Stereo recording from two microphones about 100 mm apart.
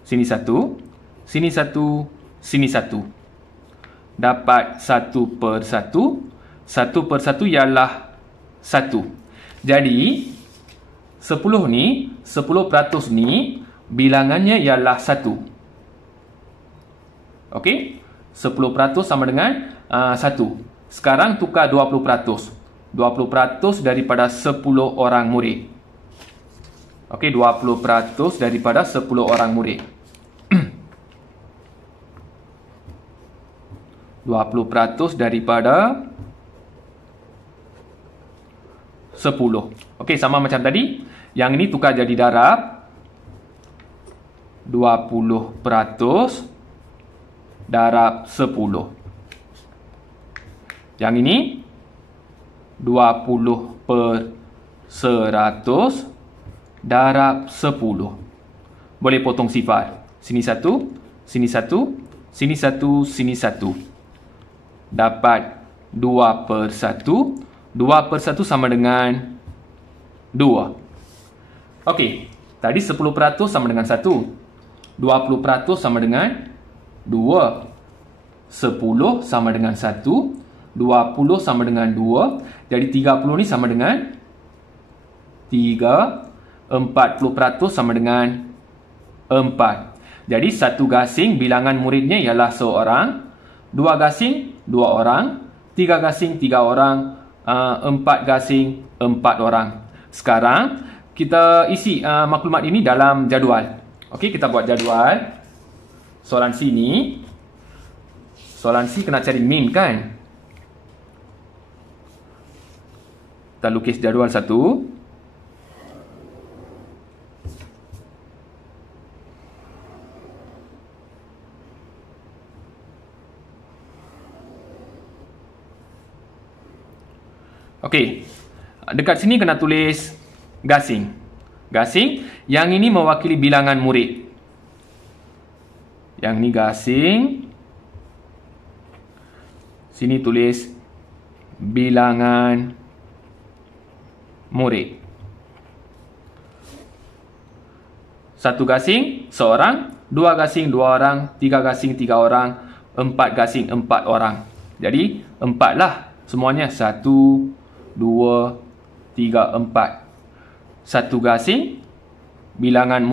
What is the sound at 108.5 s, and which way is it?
Speech, 30° right (ahead or behind).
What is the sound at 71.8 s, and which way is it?
A man's voice, 40° right (ahead or behind).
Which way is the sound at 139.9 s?
20° left (ahead or behind).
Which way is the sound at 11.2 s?
35° right (ahead or behind).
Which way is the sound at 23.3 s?
25° right (ahead or behind).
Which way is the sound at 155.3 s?
10° right (ahead or behind).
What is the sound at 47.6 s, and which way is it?
Speech, 5° right (ahead or behind).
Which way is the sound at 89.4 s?
20° right (ahead or behind).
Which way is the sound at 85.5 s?
30° right (ahead or behind).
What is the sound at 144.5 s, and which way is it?
Speech, 15° left (ahead or behind).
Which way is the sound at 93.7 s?
25° right (ahead or behind).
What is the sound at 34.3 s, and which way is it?
Speech, 5° right (ahead or behind).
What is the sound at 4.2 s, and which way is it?
A man's voice, centre (ahead or behind).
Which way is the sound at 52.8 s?
5° right (ahead or behind).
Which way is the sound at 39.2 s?
20° right (ahead or behind).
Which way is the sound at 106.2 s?
55° right (ahead or behind).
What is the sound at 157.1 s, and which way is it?
Speech, 20° right (ahead or behind).